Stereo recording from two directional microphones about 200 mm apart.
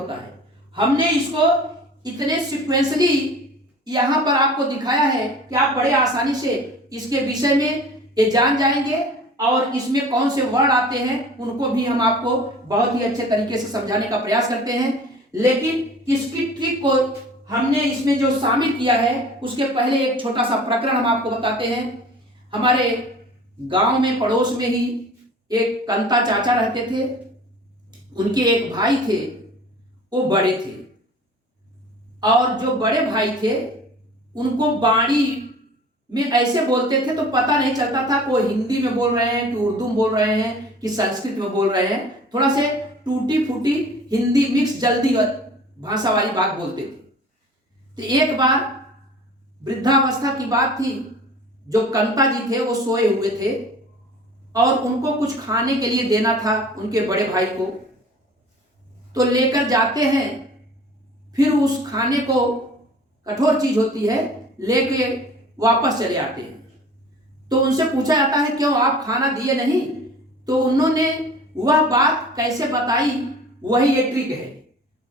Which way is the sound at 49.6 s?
20° right (ahead or behind).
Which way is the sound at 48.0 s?
20° right (ahead or behind).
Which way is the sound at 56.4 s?
20° right (ahead or behind).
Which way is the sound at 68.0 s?
20° right (ahead or behind).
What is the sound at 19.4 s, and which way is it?
A woman's voice, 25° right (ahead or behind).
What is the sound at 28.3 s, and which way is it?
A woman's voice, 20° right (ahead or behind).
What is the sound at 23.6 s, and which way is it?
A woman's voice, 25° right (ahead or behind).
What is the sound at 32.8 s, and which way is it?
A woman's voice, 20° right (ahead or behind).